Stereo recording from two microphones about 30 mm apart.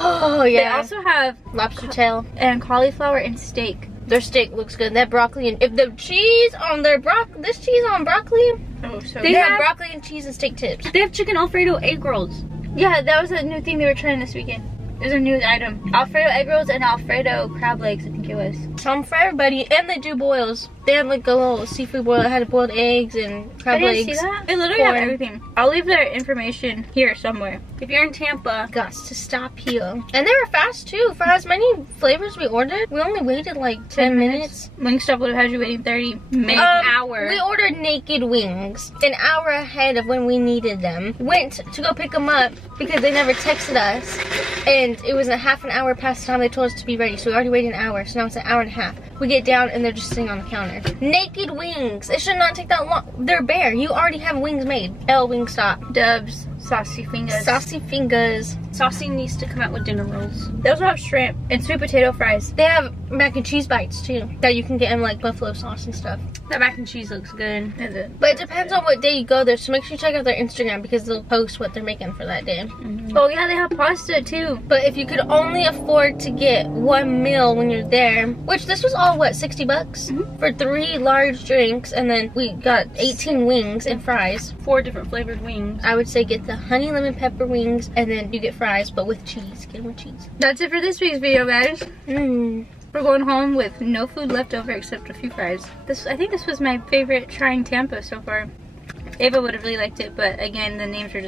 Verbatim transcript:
Oh yeah. They also have lobster tail and cauliflower and steak. Their steak looks good. That broccoli and if the cheese on their broccoli, this cheese on broccoli. Oh, so they, they have, have broccoli and cheese and steak tips. They have chicken Alfredo egg rolls. Yeah, that was a new thing they were trying this weekend. It was a new item. Alfredo egg rolls and Alfredo crab legs, I think it was. Some for everybody, and they do boils. They have like a little seafood boil that had boiled eggs and crab legs. I didn't see that. They literally corn. have everything. I'll leave their information here somewhere. If you're in Tampa, got to stop here. And they were fast too. For as many flavors we ordered, we only waited like ten, ten minutes. Wingstop would have had you waiting thirty minutes, um, an hour. We ordered naked wings an hour ahead of when we needed them. Went to go pick them up because they never texted us. And it was a half an hour past the time they told us to be ready. So we already waited an hour. So now it's an hour and a half. We get down and they're just sitting on the counter. Naked wings. It should not take that long. They're bare. You already have wings made. L Wingstop. Dubs. Saucy fingers. Saucy fingers. Saucy needs to come out with dinner rolls. They also have shrimp and sweet potato fries. They have mac and cheese bites too that you can get in like buffalo sauce and stuff. That mac and cheese looks good. It? But it depends on what day you go there, so make sure you check out their Instagram because they'll post what they're making for that day. Mm-hmm. Oh yeah, they have pasta too. But if you could only afford to get one meal when you're there, which this was all what, sixty bucks mm-hmm. for three large drinks, and then we got eighteen wings and fries. Four different flavored wings. I would say get the honey lemon pepper wings, and then you get fries, but with cheese. Get them with cheese. That's it for this week's video, guys. Mm. We're going home with no food left over except a few fries. This, I think this was my favorite trying Tampa so far. Ava would have really liked it, but again, the names are just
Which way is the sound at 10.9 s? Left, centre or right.
Centre.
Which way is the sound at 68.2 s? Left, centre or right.
Centre.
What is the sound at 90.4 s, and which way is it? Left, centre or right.
Speech, right.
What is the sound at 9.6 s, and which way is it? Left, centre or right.
A woman's voice, centre.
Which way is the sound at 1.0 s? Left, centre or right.
Centre.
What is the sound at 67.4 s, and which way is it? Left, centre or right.
Speech, centre.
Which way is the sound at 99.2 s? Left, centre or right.
Right.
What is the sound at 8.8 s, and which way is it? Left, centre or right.
A woman's voice, centre.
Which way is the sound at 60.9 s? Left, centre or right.
Centre.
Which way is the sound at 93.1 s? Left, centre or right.
Right.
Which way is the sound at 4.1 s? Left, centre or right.
Centre.